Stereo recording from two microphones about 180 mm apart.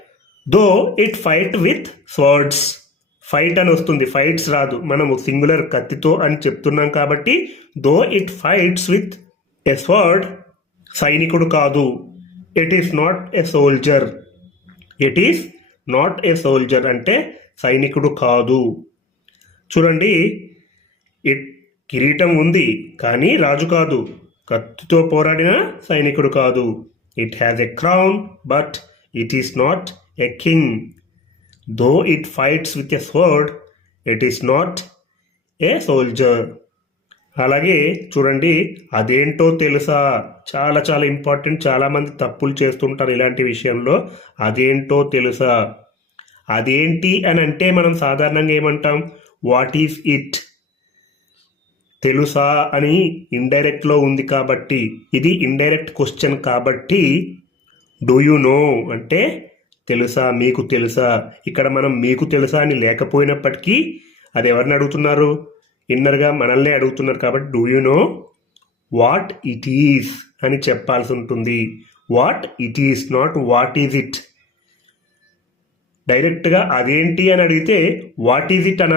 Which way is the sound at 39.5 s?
35° left (ahead or behind).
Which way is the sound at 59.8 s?
35° left (ahead or behind).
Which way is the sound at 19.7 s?
35° left (ahead or behind).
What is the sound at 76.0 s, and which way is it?
Speech, 35° left (ahead or behind).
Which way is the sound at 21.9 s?
35° left (ahead or behind).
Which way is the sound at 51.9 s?
35° left (ahead or behind).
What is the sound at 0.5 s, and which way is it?
Speech, 40° left (ahead or behind).